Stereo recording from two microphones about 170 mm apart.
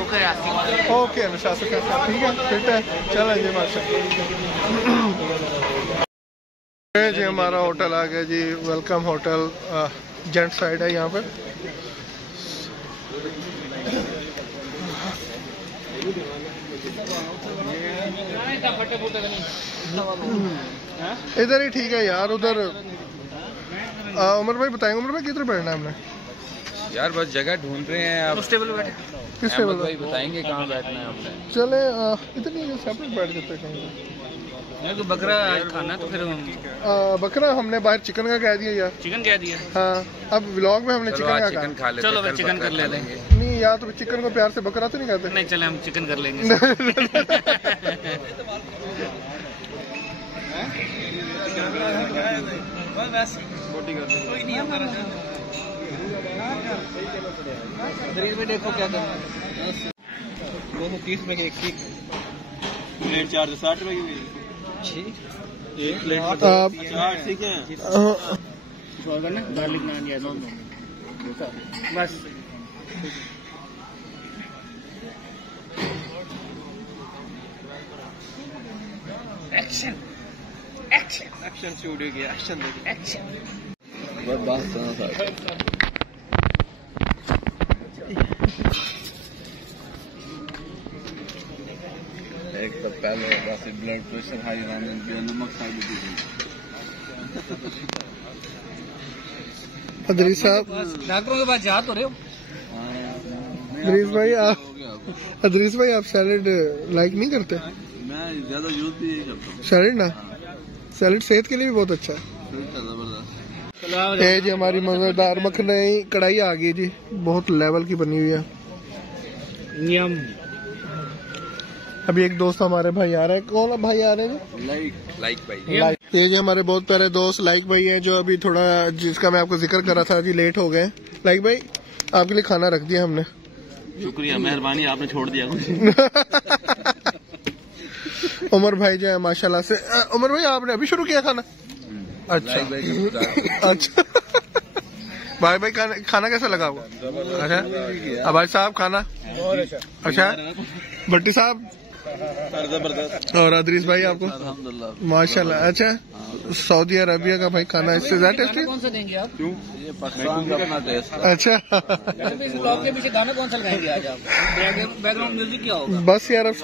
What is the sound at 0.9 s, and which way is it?
Speech, centre (ahead or behind).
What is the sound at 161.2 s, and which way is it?
A man's voice, 60° right (ahead or behind).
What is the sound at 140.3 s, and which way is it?
Speech, 5° right (ahead or behind).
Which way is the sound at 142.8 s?
70° right (ahead or behind).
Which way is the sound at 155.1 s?
75° right (ahead or behind).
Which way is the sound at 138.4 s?
10° left (ahead or behind).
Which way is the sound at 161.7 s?
35° right (ahead or behind).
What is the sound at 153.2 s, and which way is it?
A man's voice, 70° right (ahead or behind).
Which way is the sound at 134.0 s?
10° right (ahead or behind).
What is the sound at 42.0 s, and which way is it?
Speech, 25° right (ahead or behind).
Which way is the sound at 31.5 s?
5° left (ahead or behind).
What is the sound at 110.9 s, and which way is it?
A man's voice, 40° right (ahead or behind).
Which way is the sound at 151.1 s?
55° right (ahead or behind).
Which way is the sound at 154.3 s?
5° right (ahead or behind).